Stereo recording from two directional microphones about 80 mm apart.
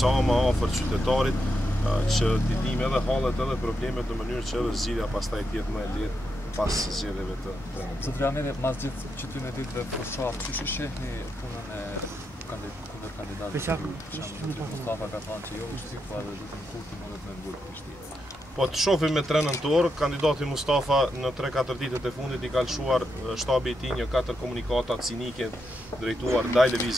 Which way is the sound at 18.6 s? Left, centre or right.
Centre.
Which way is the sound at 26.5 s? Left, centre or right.
Centre.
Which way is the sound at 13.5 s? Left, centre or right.
Right.